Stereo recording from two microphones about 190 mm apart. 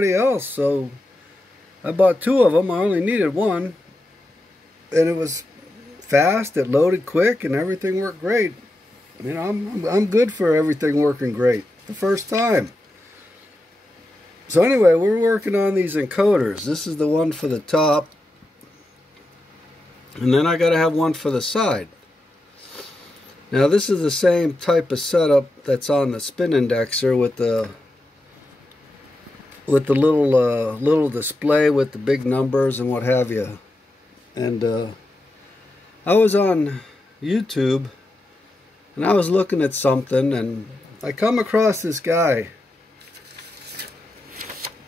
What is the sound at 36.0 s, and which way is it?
Speech, 10° left (ahead or behind).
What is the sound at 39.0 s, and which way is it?
Speech, 10° left (ahead or behind).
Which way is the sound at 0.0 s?
15° right (ahead or behind).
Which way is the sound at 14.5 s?
15° right (ahead or behind).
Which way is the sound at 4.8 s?
15° right (ahead or behind).